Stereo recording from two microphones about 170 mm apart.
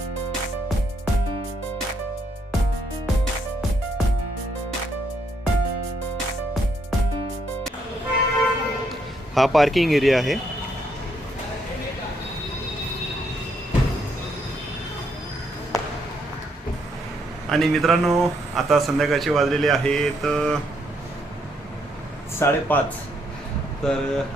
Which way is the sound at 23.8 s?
5° left (ahead or behind).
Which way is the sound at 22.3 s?
15° left (ahead or behind).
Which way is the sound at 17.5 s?
Centre (ahead or behind).